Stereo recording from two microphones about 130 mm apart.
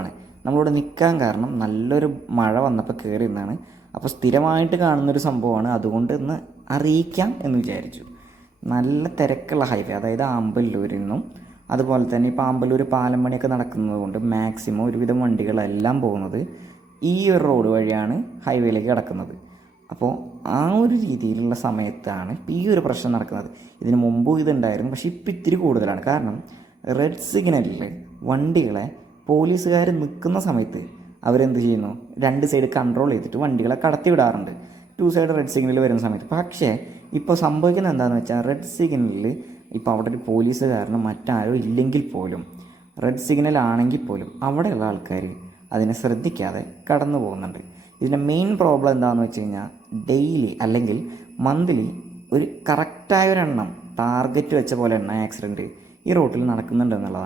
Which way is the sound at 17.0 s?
25° right (ahead or behind).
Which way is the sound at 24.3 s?
25° right (ahead or behind).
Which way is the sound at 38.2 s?
20° right (ahead or behind).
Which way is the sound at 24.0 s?
15° right (ahead or behind).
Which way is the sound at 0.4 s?
20° right (ahead or behind).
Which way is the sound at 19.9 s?
25° right (ahead or behind).